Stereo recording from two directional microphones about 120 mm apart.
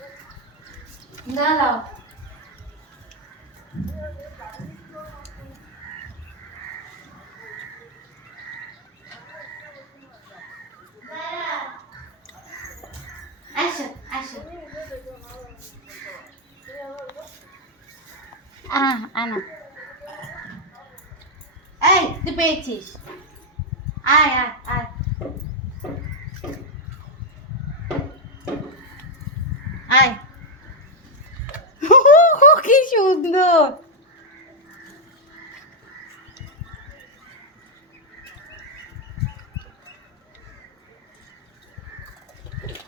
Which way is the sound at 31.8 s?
90° left.